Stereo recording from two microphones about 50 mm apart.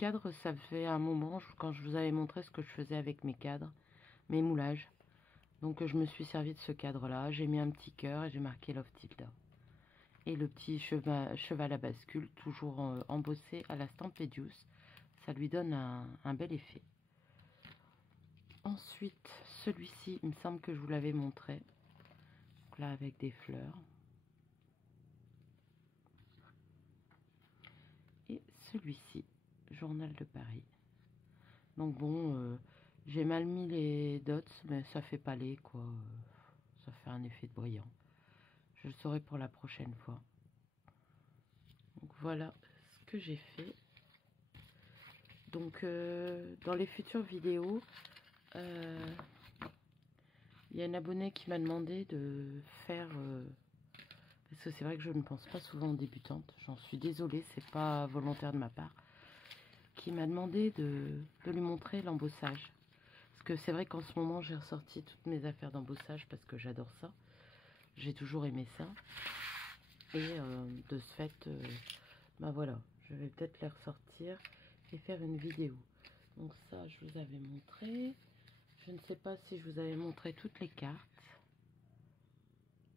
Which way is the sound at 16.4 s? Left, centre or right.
Centre.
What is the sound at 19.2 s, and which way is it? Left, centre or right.
Speech, left.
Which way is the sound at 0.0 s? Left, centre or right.
Left.